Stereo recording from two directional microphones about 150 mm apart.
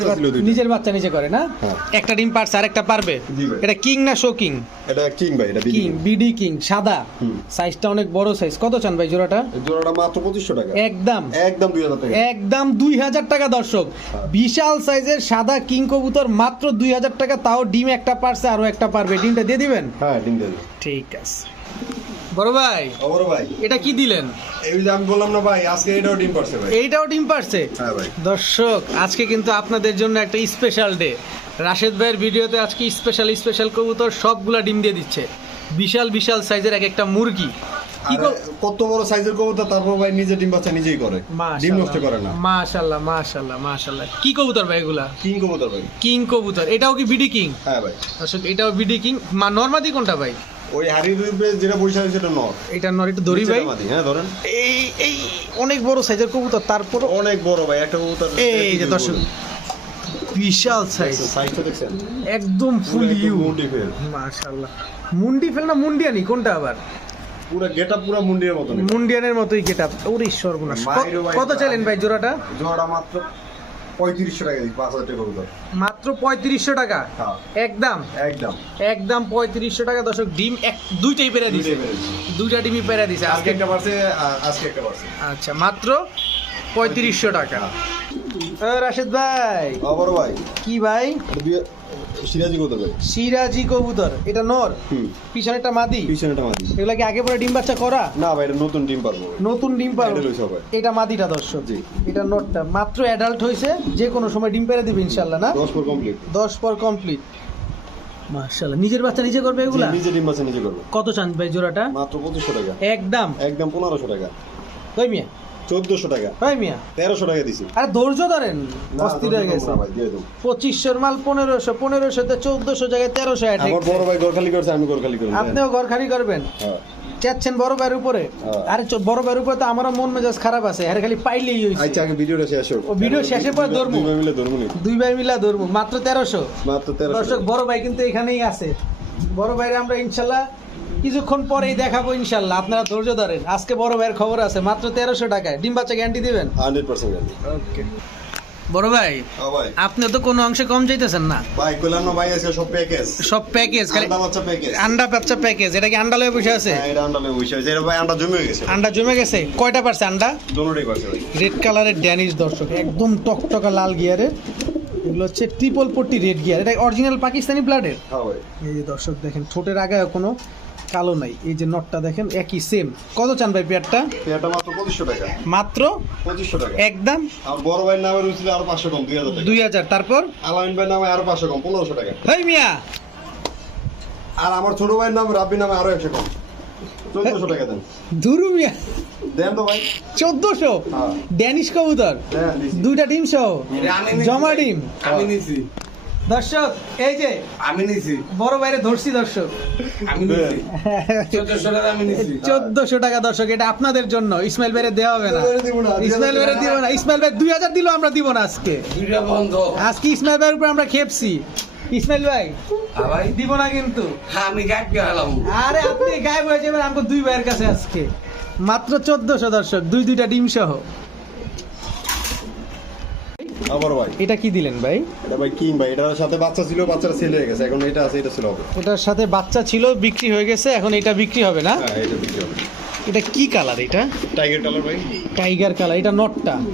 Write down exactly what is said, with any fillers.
নিজের বাচ্চা নিজে করে না? একটা ডিম পারছে আর একটা পারবে। এটা কিং না শো কিং? এটা কিং ভাই, এটা কিং, বিডি কিং, সাদা, সাইজটা অনেক বড় সাইজ। কত চান ভাই জোড়াটা? জোড়াটা মাত্র পঁচিশশো টাকা। একদম একদম দুই হাজার টাকা, একদম দুই হাজার টাকা দর্শক। বিশাল সাইজের সাদা কিং কবুতর মাত্র দুই হাজার টাকা, তাও ডিম একটা পারছে আরো একটা পারবে। ডিমটা দিয়ে দিবেন? হ্যাঁ ডিম দিয়ে দিবেন। ঠিক আছে বড় ভাই। বড় ভাই এটা কি দিলেন? এই যে আমি বললাম না ভাই, আজকে এটাও ডিম পারছে ভাই। এইটাও ডিম পারছে? হ্যাঁ ভাই। দর্শক আজকে কিন্তু আপনাদের জন্য একটা স্পেশাল ডে। রাশেদ ভাইয়ের ভিডিওতে আজকে স্পেশাল স্পেশাল কবুতর সবগুলা ডিম দিয়ে দিচ্ছে। বিশাল বিশাল সাইজের এক একটা মুরগি। কত বড় সাইজের কবুতর, তারপর ভাই নিজে ডিম বাচ্চা নিজেই করে, ডিম নষ্ট করে না। মাশাআল্লাহ মাশাআল্লাহ মাশাআল্লাহ। কি কবুতর ভাই এগুলা? কিং কবুতর ভাই। কিং কবুতর। এটাও কি বিডি কিং? হ্যাঁ ভাই। দর্শক এটাও বিডি কিং। নরমাদি কোনটা ভাই? ওই হাড়ির উপরে যেটা বসে আছে সেটা নর। এটা নর। একটু দড়ি ভাই। হ্যাঁ ধরেন। এই এই অনেক বড় সাইজের কবুতর, তারপর অনেক বড় ভাই একটা কবুতর। এই যে দর্শক বিশাল সাইজ। সাইজটা দেখছেন? একদম ফুল ইউ মুন্ডি ফেল। মাশাআল্লাহ। মুন্ডি ফেল না মুন্ডিয়ানি কোনটা আবার? পুরো গেটআপ পুরো মুন্ডিয়ার মতই। মুন্ডিয়ানের মতই গেটআপ। ওরে সর্বনাশ। কত চাইলেন ভাই জোড়াটা? জোড়া মাত্র পঁয়ত্রিশশো টাকা দিই। পাঁচ হাজার টাকা কবুতর মাত্র পঁয়ত্রিশশো টাকা। হ্যাঁ একদম একদম একদম পঁয়ত্রিশশো টাকা। দর্শক ডিম এক দুইটাই পেরা দিয়েছে, দুইটা ডিমই পেরা দিয়েছে। আজকে একটা পারছে, আজকে একটা পারছে। আচ্ছা মাত্র পঁয়ত্রিশশো টাকা। রাশেদ ভাই। বড় ভাই। কি ভাই? সিরাজি কবুতর ভাই। সিরাজি কবুতর। এটা নর, পিছনেরটা মাদি। পিছনেরটা মাদি। এগুলা কি আগে পরে ডিম বাচ্চা করা? না ভাই এটা নতুন ডিম পারবো। নতুন ডিম পারবো। এটা মাদিটা দর্শক। জি। এটা নরটা মাত্র অ্যাডাল্ট হইছে, যে কোনো সময় ডিম পেরে দিবে ইনশাআল্লাহ না? দশ পর কমপ্লিট। দশ পর কমপ্লিট। মাশাআল্লাহ। নিজের বাচ্চা নিজে করবে এগুলা? নিজে ডিম বাচ্চা নিজে করবে। কত চান ভাই জোড়াটা? মাত্র পঁচিশশো টাকা। একদম একদম পনেরোশো টাকা। কই মিয়া? চোদ্দশো টাকা। ভাই মিয়া তেরোশো টাকা দিছি। আরে ধৈর্য ধরেন, অস্থির হয়ে গেছে। পঁচিশশোর মাল পনেরোশো, পনেরোশো তে চোদ্দশো জায়গায় তেরোশো। আমার বড় ভাই ঘর খালি করছে, আমি ঘর খালি করব। আপনিও ঘর খালি করবেন? হ্যাঁ। চাচ্ছেন বড় ভাইয়ের উপরে? আরে বড় ভাইয়ের উপরে তো আমারও মন মেজাজ খারাপ আছে, আরে খালি পাইলেই হইছে। আচ্ছা আগে ভিডিওটা শেষ হোক। ও ভিডিও শেষে পরে ধরমু। দুই ভাই মিলে ধরমু। দুই ভাই মিলে ধরমু। মাত্র তেরোশো। মাত্র তেরোশো। দর্শক বড় ভাই কিন্তু এখানেই আছে। বড় ভাইরে আমরা ইনশাআল্লাহ কিছুক্ষণ পরেই দেখাবো ইনশাআল্লাহ, আপনারা ধৈর্য ধরেন। আজকে বড় ভাইয়ের খবর আছে মাত্র তেরোশো টাকায়। ডিম বাচ্চা গ্যারান্টি দিবেন? Hundred percent guarantee. ওকে বড় ভাই। ভাই আপনি তো কোনো অংশে কম চাইতেছেন না ভাই? কইলাম না ভাই আজকে সব প্যাকেজ। সব প্যাকেজ খালি আন্ডা বাচ্চা প্যাকেজ। আন্ডা বাচ্চা প্যাকেজ। এটা কি আন্ডা লয়ে বসে আছে? হ্যাঁ এটা আন্ডা লয়ে বসে আছে। এটা ভাই আন্ডা জমে গেছে। আন্ডা জমে গেছে। কয়টা পারছে আন্ডা? দুটোই পারছে ভাই। রেড কালারের ড্যানিশ দর্শক, একদম টকটকা লাল গিয়ারের। এগুলো হচ্ছে ট্রিপল পট্টি রেড গিয়ার। এটা অরিজিনাল পাকিস্তানি ব্লাডের। হ্যাঁ ভাই। এই যে দর্শক দেখেন ঠোঁটের আগায় কোনো কালো নাই। এই যে নটটা দেখেন একই সেম। কত চান ভাই পেয়ারটা? পেয়ারটা মাত্র পঁচিশশো টাকা। মাত্র পঁচিশশো টাকা একদম। আর বড় ভাইয়ের নামে রুছিল আরো পাঁচশো কম, দুই হাজার টাকা। দুই হাজার। তারপর আলামিন ভাইয়ের নামে আরো পাঁচশো কম, পনেরোশো টাকা। হেই মিয়া। আর আমার ছোট ভাইয়ের নাম রাব্বি নামে আরো একশো কম, চোদ্দশো টাকা দেন। দুরু মিয়া দেন তো ভাই। চোদ্দশো। হ্যাঁ ড্যানিশ কবুতর। হ্যাঁ দুইটা ডিম সহ জমা ডিম আমি নিছি। দর্শক এই যে আমি নিছি, বড় বাইরে ধরছি দর্শক, আমি নিছি চোদ্দশো টাকা। আমি নিছি চোদ্দশো টাকা দর্শক। এটা আপনাদের জন্য। ইসমাইল ভাইরে দেওয়া হবে না। ইসমাইল ভাইরে দিব না। ইসমাইল ভাই দুই হাজার দিল, আমরা দিব না আজকে। দুইটা বন্ধ আজকে। ইসমাইল ভাইয়ের উপর আমরা খেপছি। ইসমাইল ভাই ভাই দিব না কিন্তু। আমি গায়েব গেলাম। আরে আপনি গায়েব হয়ে যাবেন আমাকে দুই ভাইয়ের কাছে আজকে। মাত্র চোদ্দশো দর্শক, দুই দুইটা ডিম সহ। আবার ভাই এটা কি দিলেন ভাই? এটা ভাই কিং ভাই। এটার সাথে বাচ্চা ছিল, বাচ্চাটা সেল হয়ে গেছে। এখন এটা আছে, এটা ছিল হবে। এটার সাথে বাচ্চা ছিল, বিক্রি হয়ে গেছে। এখন এটা বিক্রি হবে না? হ্যাঁ এটা বিক্রি হবে। এটা কি কালার? এটা টাইগার কালার ভাই। Tiger colour. এটা নটটা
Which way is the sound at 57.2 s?
45° right (ahead or behind).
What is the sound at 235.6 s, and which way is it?
Speech, 30° right (ahead or behind).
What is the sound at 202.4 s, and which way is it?
A man's voice, 20° right (ahead or behind).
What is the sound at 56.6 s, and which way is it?
Speech, 30° right (ahead or behind).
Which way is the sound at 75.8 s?
5° right (ahead or behind).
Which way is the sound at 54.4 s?
Centre (ahead or behind).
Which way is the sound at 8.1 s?
25° right (ahead or behind).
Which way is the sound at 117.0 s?
60° right (ahead or behind).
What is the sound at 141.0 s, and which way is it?
A man's voice, 5° left (ahead or behind).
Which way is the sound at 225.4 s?
45° left (ahead or behind).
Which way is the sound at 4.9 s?
45° right (ahead or behind).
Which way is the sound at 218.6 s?
15° right (ahead or behind).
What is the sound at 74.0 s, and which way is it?
A man's voice, 50° right (ahead or behind).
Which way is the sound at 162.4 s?
35° right (ahead or behind).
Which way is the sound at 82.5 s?
15° right (ahead or behind).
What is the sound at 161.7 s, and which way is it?
Speech, 50° right (ahead or behind).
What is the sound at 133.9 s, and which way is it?
Speech, 35° right (ahead or behind).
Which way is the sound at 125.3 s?
10° left (ahead or behind).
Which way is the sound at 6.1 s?
25° right (ahead or behind).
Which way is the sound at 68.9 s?
5° left (ahead or behind).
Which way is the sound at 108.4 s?
20° right (ahead or behind).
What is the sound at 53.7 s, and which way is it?
Speech, 40° right (ahead or behind).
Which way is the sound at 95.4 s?
5° left (ahead or behind).